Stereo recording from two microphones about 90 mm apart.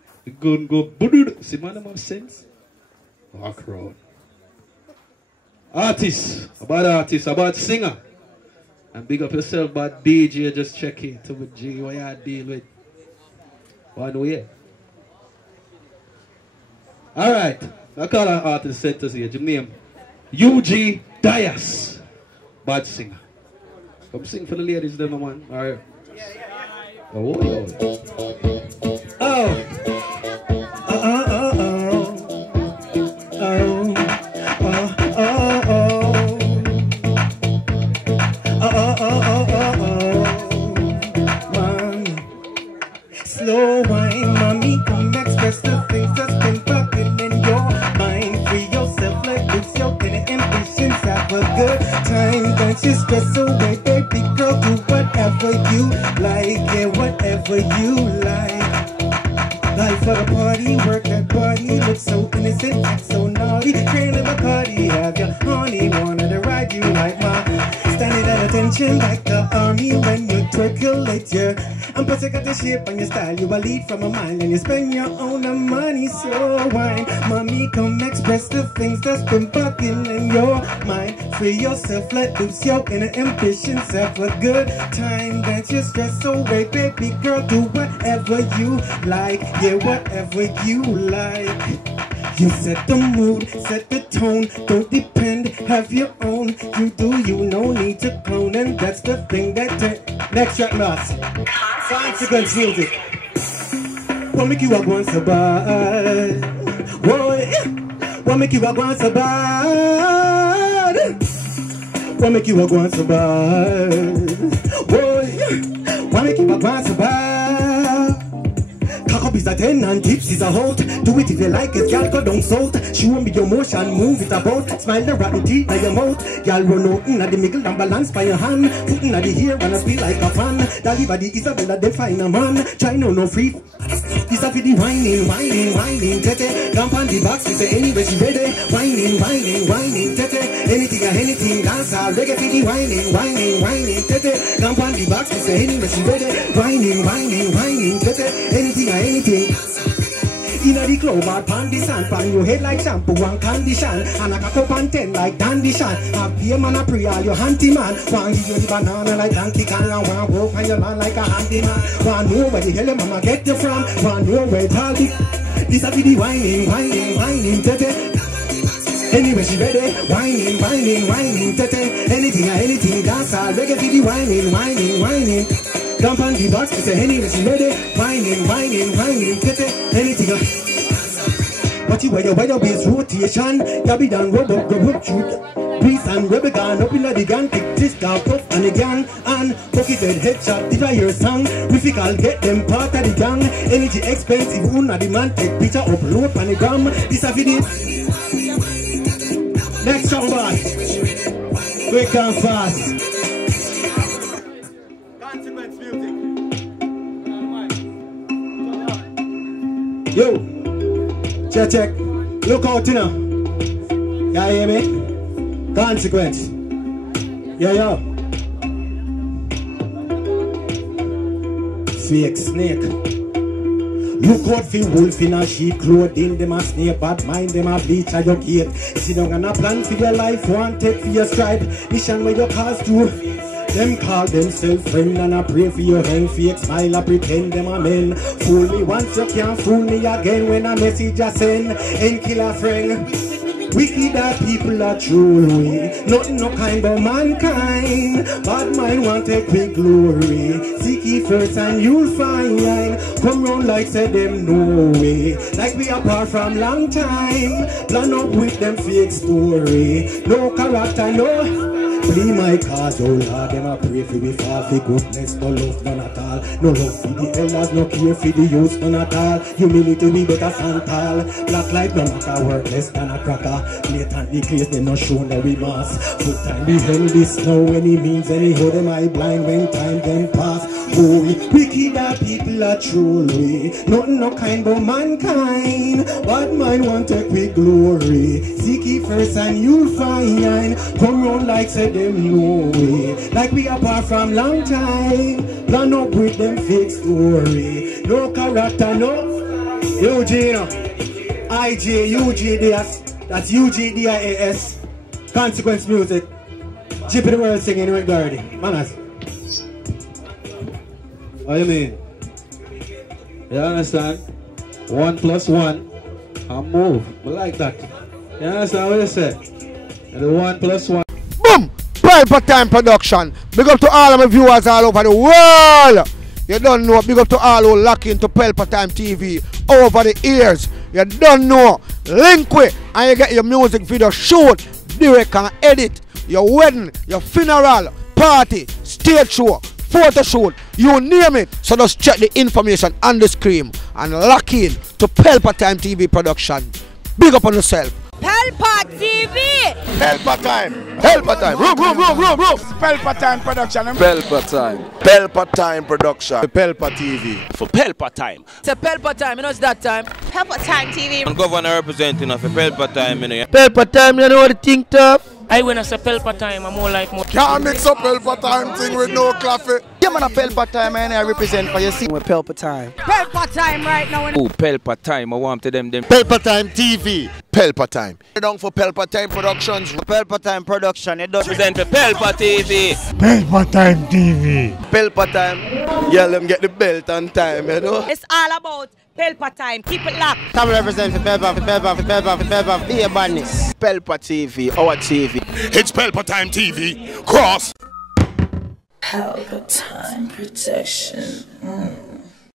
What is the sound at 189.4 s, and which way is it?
Music, 25° left (ahead or behind).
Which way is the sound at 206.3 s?
25° left (ahead or behind).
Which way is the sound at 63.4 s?
30° left (ahead or behind).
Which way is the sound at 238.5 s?
25° left (ahead or behind).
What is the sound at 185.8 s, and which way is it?
Speech, 25° left (ahead or behind).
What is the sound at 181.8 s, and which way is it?
Speech, 30° left (ahead or behind).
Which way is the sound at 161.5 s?
30° left (ahead or behind).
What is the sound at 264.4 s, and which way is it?
Music, 25° left (ahead or behind).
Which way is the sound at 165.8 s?
25° left (ahead or behind).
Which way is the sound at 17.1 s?
20° left (ahead or behind).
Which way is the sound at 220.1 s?
25° left (ahead or behind).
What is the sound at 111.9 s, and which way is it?
Music, 25° left (ahead or behind).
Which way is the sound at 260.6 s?
25° left (ahead or behind).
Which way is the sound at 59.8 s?
30° left (ahead or behind).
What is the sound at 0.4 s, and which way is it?
Speech, 20° left (ahead or behind).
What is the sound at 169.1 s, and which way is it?
Speech, 25° left (ahead or behind).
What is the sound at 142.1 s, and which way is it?
Music, 25° left (ahead or behind).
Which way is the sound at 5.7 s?
20° left (ahead or behind).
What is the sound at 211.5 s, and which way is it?
Speech, 25° left (ahead or behind).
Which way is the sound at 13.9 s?
25° left (ahead or behind).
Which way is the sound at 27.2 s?
20° left (ahead or behind).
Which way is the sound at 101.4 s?
25° left (ahead or behind).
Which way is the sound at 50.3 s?
20° left (ahead or behind).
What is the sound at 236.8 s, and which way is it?
Music, 25° left (ahead or behind).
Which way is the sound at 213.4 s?
25° left (ahead or behind).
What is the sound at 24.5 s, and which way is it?
A man's voice, 20° left (ahead or behind).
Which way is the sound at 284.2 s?
35° left (ahead or behind).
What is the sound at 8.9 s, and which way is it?
Speech, 20° left (ahead or behind).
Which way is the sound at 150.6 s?
25° left (ahead or behind).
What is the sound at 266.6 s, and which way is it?
Music, 25° left (ahead or behind).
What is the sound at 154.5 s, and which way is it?
Music, 25° left (ahead or behind).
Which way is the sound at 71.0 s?
30° left (ahead or behind).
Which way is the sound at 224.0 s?
25° left (ahead or behind).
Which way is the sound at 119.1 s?
25° left (ahead or behind).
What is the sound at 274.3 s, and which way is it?
Music, 25° left (ahead or behind).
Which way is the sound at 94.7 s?
25° left (ahead or behind).